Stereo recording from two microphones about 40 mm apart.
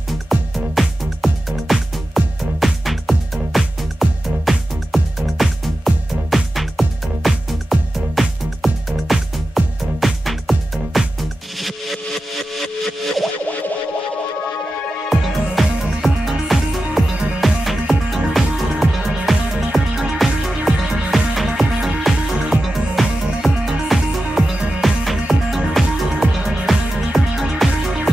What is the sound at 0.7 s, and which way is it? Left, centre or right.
Music, centre.